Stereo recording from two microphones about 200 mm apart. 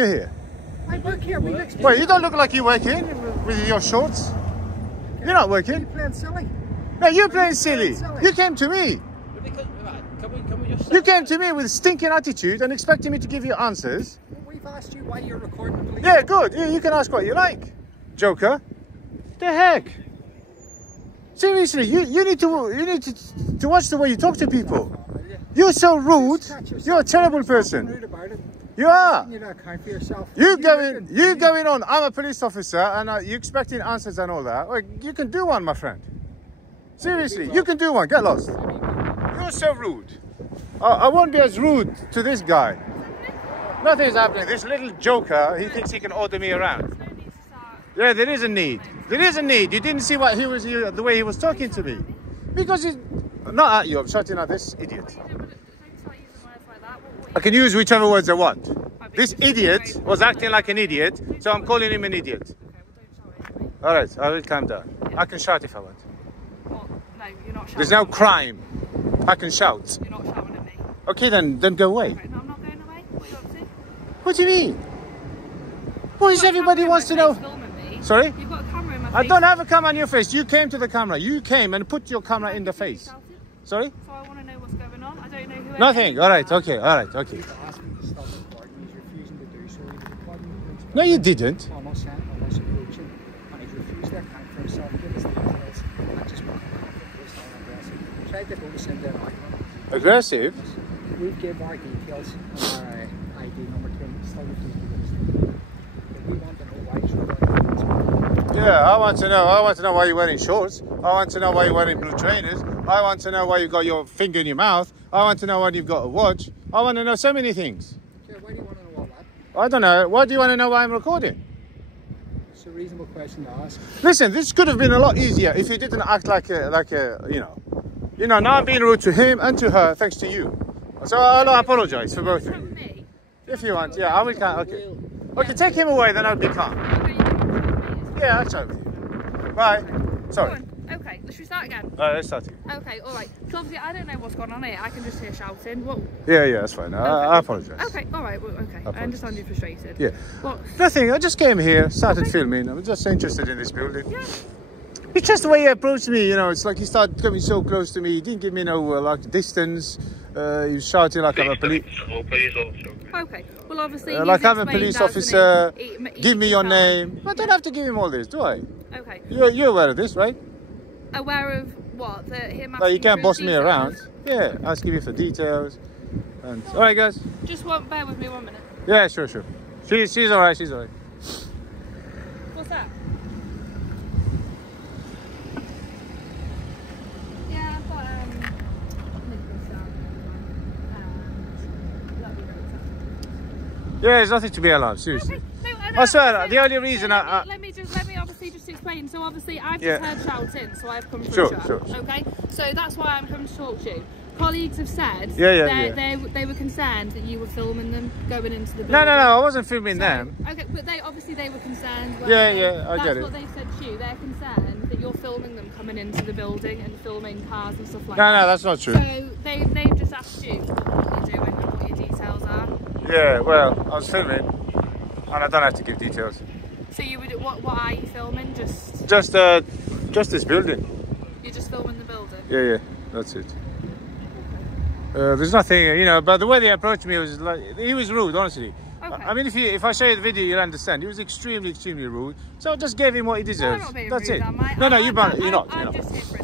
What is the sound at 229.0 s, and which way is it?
Speech, 15° right (ahead or behind).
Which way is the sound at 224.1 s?
15° right (ahead or behind).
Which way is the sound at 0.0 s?
20° right (ahead or behind).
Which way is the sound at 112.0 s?
25° right (ahead or behind).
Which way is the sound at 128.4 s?
10° right (ahead or behind).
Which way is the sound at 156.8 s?
25° right (ahead or behind).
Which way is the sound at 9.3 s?
40° left (ahead or behind).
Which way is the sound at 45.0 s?
10° right (ahead or behind).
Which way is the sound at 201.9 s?
35° left (ahead or behind).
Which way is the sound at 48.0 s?
10° right (ahead or behind).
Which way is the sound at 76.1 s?
25° right (ahead or behind).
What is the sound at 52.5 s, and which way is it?
Speech, 25° right (ahead or behind).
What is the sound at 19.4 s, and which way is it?
Speech, centre (ahead or behind).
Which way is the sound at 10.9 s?
20° right (ahead or behind).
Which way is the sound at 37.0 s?
15° right (ahead or behind).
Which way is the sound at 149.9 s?
20° right (ahead or behind).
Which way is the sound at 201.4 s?
10° right (ahead or behind).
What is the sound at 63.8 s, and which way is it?
Speech, 15° right (ahead or behind).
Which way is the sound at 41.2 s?
35° right (ahead or behind).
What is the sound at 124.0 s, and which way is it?
Speech, 20° right (ahead or behind).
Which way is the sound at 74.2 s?
20° right (ahead or behind).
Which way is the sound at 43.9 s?
25° right (ahead or behind).